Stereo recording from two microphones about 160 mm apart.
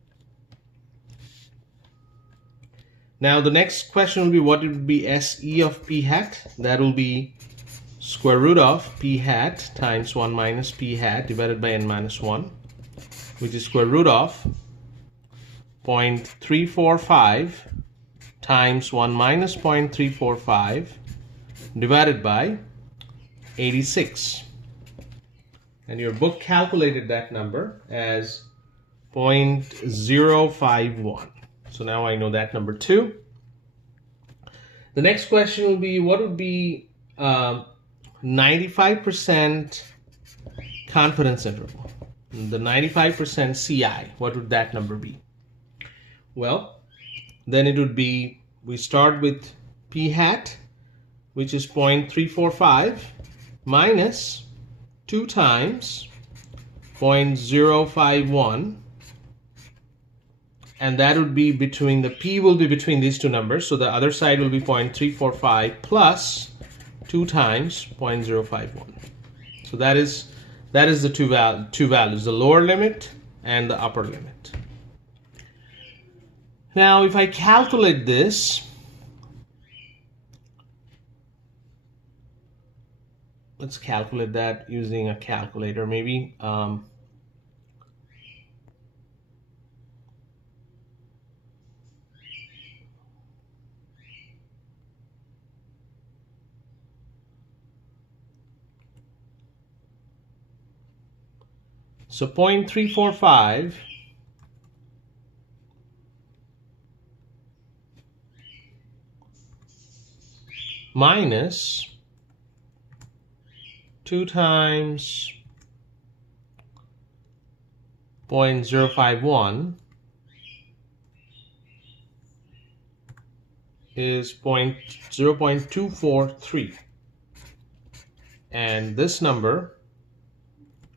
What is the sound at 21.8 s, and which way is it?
Speech, 45° right (ahead or behind).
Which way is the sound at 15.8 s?
40° right (ahead or behind).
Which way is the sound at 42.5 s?
50° right (ahead or behind).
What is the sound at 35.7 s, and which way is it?
A man's voice, 65° right (ahead or behind).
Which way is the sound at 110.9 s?
40° right (ahead or behind).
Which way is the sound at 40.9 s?
45° right (ahead or behind).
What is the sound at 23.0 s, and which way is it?
Clicking, 45° right (ahead or behind).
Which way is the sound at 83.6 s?
45° right (ahead or behind).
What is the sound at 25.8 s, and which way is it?
Speech, 55° right (ahead or behind).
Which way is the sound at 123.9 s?
45° right (ahead or behind).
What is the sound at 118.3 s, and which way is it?
Speech, 40° right (ahead or behind).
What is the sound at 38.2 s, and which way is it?
Speech, 45° right (ahead or behind).